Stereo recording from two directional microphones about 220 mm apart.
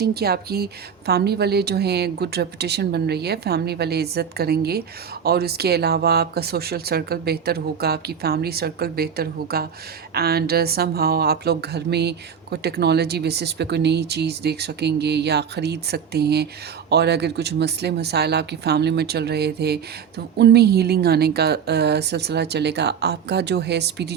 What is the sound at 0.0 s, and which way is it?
A woman's voice, 45° right (ahead or behind).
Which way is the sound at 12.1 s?
50° right (ahead or behind).